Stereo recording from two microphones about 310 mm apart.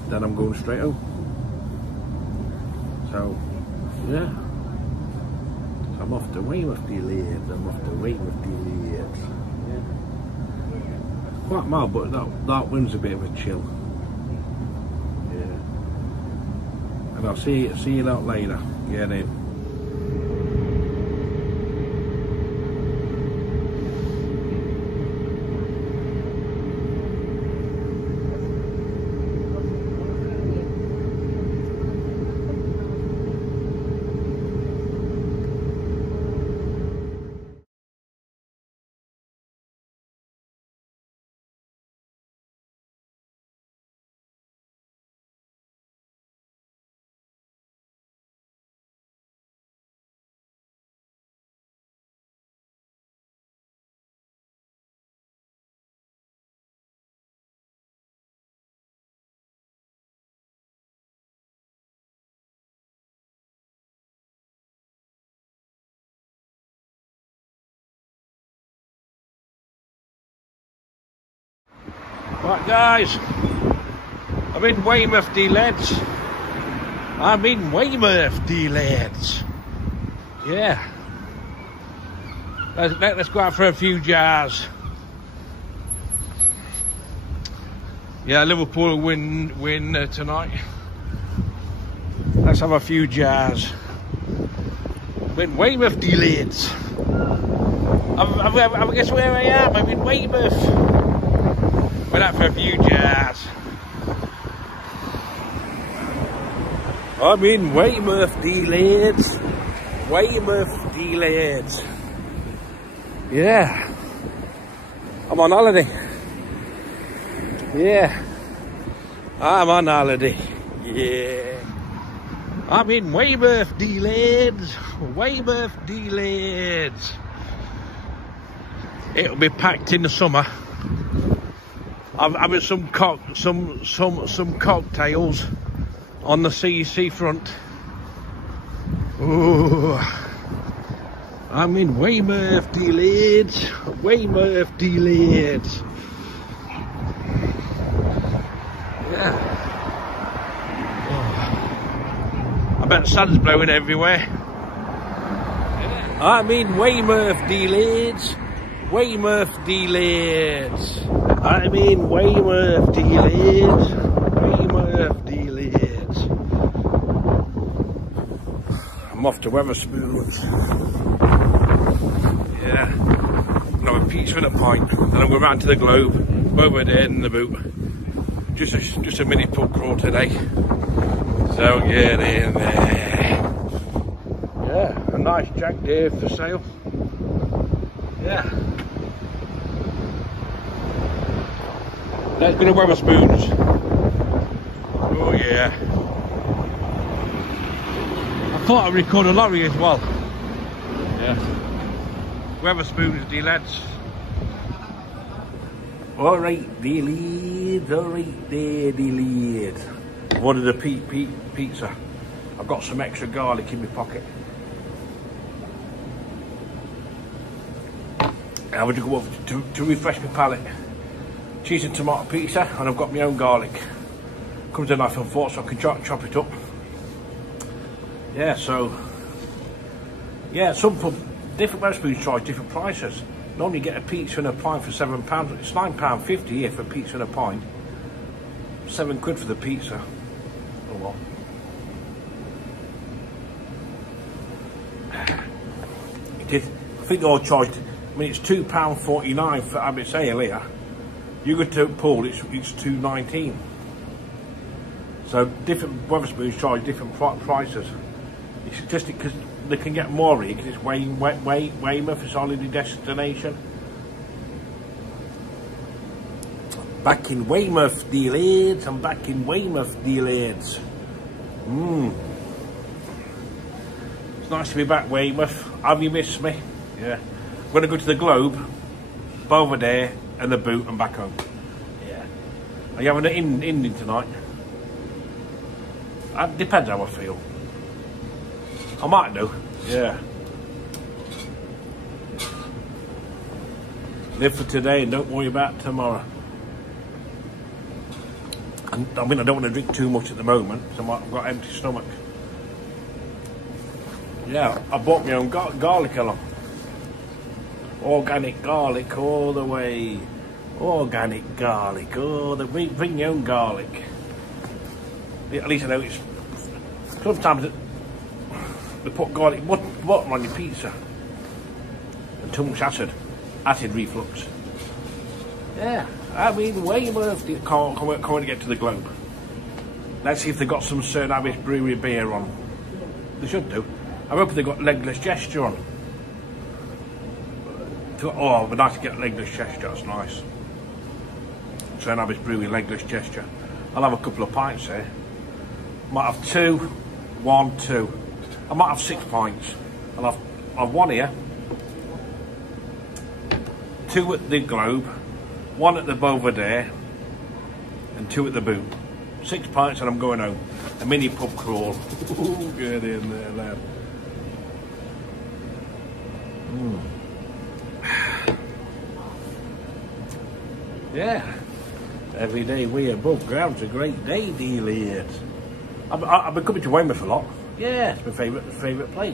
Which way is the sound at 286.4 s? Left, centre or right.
Centre.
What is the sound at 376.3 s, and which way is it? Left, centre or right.
A man's voice, centre.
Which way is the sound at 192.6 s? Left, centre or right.
Centre.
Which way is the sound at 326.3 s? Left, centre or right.
Centre.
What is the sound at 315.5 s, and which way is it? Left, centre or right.
Speech, centre.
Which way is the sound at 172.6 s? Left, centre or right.
Centre.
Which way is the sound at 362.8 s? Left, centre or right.
Centre.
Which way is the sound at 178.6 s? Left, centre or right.
Centre.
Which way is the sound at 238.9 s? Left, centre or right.
Centre.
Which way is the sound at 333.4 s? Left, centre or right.
Centre.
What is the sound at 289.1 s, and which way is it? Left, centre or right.
Speech, centre.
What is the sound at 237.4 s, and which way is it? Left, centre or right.
A man's voice, centre.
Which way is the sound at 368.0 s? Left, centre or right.
Centre.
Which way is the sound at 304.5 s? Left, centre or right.
Centre.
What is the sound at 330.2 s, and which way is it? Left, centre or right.
Speech, centre.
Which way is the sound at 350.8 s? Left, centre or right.
Centre.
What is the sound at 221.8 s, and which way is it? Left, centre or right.
Speech, centre.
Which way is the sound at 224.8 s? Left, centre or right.
Centre.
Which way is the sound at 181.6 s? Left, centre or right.
Centre.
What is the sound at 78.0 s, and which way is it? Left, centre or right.
Speech, centre.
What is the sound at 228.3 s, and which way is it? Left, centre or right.
Speech, centre.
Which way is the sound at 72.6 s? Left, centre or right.
Centre.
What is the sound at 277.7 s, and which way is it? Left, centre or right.
A man's voice, centre.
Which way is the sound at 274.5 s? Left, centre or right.
Centre.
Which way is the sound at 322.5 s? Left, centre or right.
Centre.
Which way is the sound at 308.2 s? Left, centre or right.
Centre.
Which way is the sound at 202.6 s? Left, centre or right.
Centre.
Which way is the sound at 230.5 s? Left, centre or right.
Centre.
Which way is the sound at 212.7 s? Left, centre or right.
Centre.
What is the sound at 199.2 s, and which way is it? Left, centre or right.
Speech, centre.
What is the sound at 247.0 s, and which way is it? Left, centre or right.
A man's voice, centre.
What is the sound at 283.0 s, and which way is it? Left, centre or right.
A man's voice, centre.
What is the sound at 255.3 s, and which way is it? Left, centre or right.
A man's voice, centre.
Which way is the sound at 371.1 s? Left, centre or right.
Centre.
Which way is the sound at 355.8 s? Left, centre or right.
Centre.